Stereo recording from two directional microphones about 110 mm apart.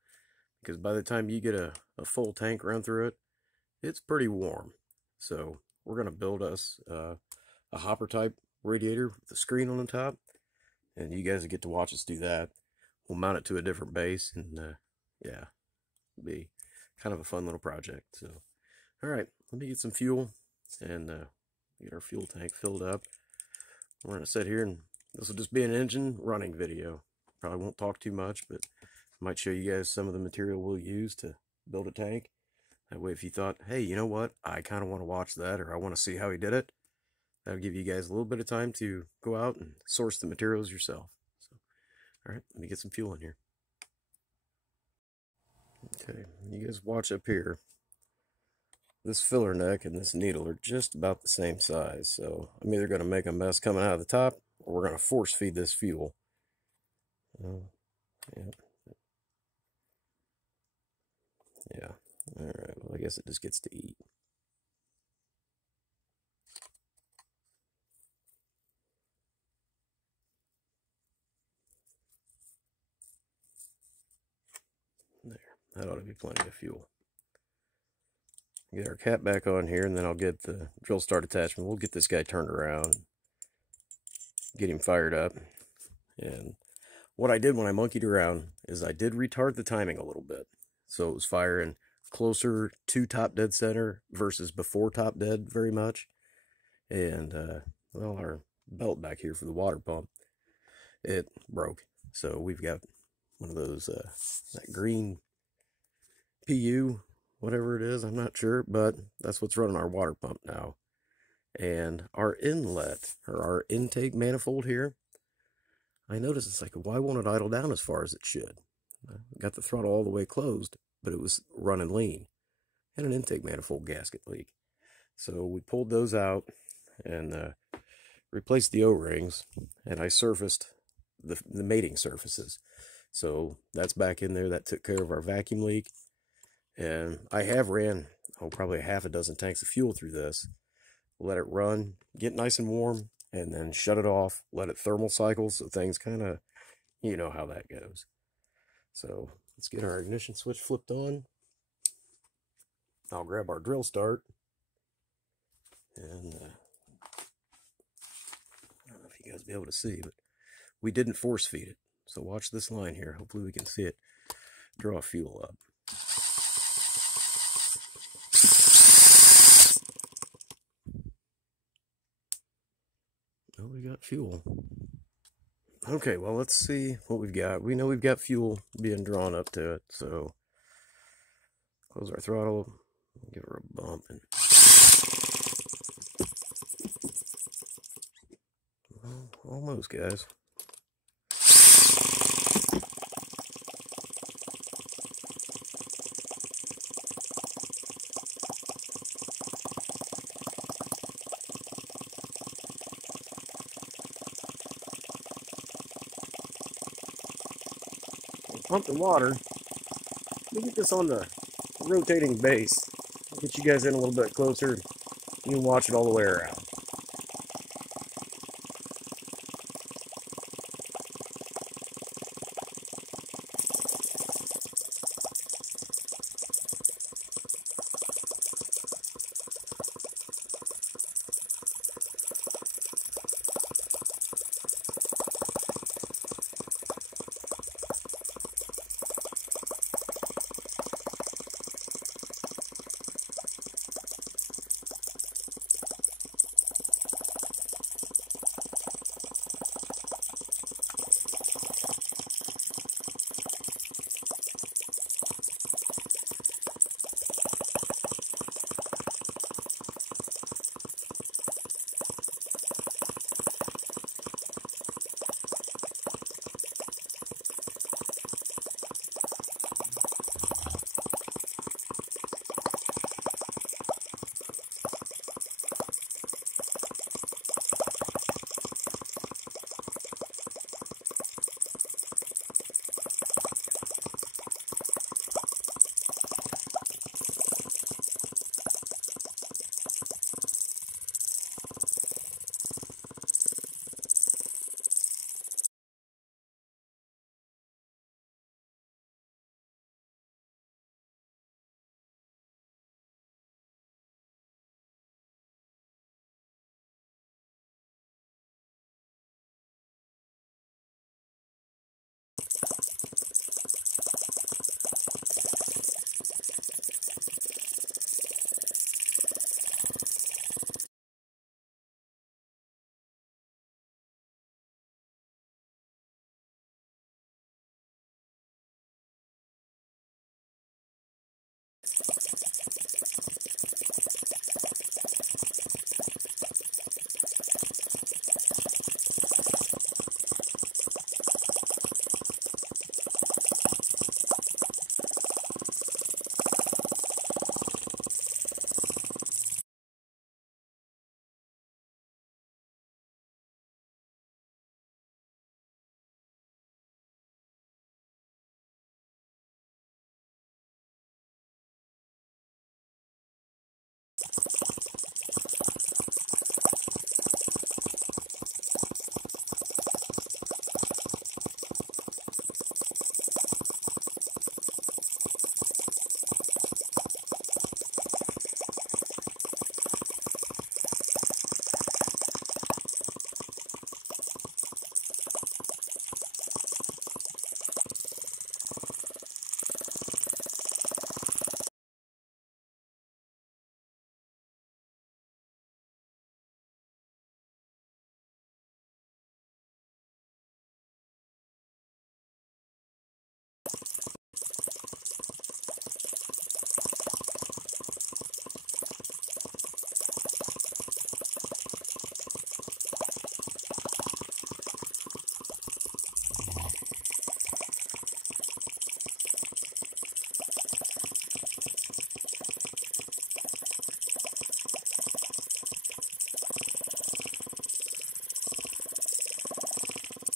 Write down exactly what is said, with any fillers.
because by the time you get a, a full tank run through it, it's pretty warm. So we're going to build us uh, a hopper type radiator with a screen on the top, and you guys get to watch us do that. We'll mount it to a different base, and uh, yeah, it'll be kind of a fun little project. So, all right, let me get some fuel and uh, get our fuel tank filled up. We're going to sit here, and this will just be an engine running video. Probably won't talk too much, but I might show you guys some of the material we'll use to build a tank. That way, if you thought, hey, you know what, I kind of want to watch that, or I want to see how he did it, that'll give you guys a little bit of time to go out and source the materials yourself. So, all right, let me get some fuel in here. Okay, you guys watch up here. This filler neck and this needle are just about the same size, so I'm either going to make a mess coming out of the top, or we're going to force feed this fuel. Uh, yeah. Yeah. Alright, well, I guess it just gets to eat. There. That ought to be plenty of fuel. Get our cap back on here, and then I'll get the drill start attachment. We'll get this guy turned around, get him fired up. And what I did when I monkeyed around is I did retard the timing a little bit. So it was firing closer to top dead center versus before top dead very much. And, uh, well, our belt back here for the water pump, it broke. So we've got one of those, uh, that green P U, whatever it is, I'm not sure, but that's what's running our water pump now. And our inlet, or our intake manifold here, I noticed it's like, why won't it idle down as far as it should? I got the throttle all the way closed, but it was running lean. And an intake manifold gasket leak. So we pulled those out and uh, replaced the O-rings, and I surfaced the, the mating surfaces. So that's back in there. That took care of our vacuum leak. And I have ran, oh, probably a half a dozen tanks of fuel through this. Let it run, get nice and warm, and then shut it off, let it thermal cycle, so things kind of, you know how that goes. So let's get our ignition switch flipped on. I'll grab our drill start. And uh, I don't know if you guys will be able to see, but we didn't force feed it. So watch this line here. Hopefully we can see it draw fuel up. Oh, we got fuel. Okay, well, let's see what we've got. We know we've got fuel being drawn up to it, so close our throttle, give her a bump, and well, almost, guys. Pump the water. Let me get this on the rotating base. I'll get you guys in a little bit closer. You can watch it all the way around.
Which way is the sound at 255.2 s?
60° right (ahead or behind).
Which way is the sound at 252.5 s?
20° right (ahead or behind).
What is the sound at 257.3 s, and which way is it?
Boiling, 15° right (ahead or behind).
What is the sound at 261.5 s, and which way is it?
Plop, 15° right (ahead or behind).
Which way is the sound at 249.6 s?
Centre (ahead or behind).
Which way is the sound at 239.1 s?
10° left (ahead or behind).